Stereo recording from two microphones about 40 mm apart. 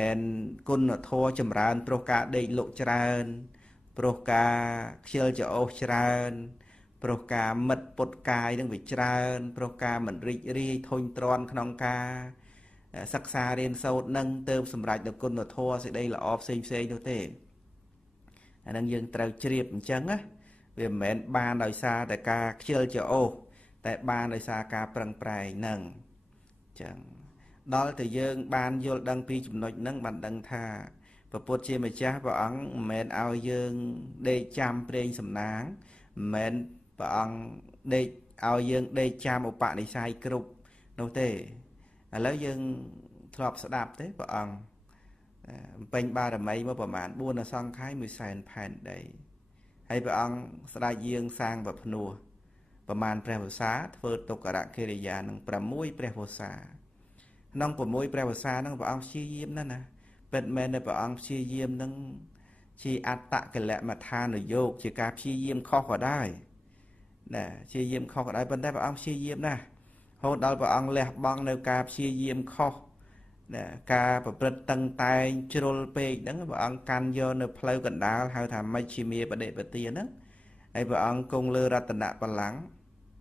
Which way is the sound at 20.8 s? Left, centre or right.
Left.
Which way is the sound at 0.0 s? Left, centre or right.
Left.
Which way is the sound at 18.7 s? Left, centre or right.
Left.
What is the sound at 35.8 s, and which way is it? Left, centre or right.
Speech, left.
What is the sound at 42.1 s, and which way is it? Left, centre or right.
A man's voice, left.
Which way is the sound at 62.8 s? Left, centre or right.
Left.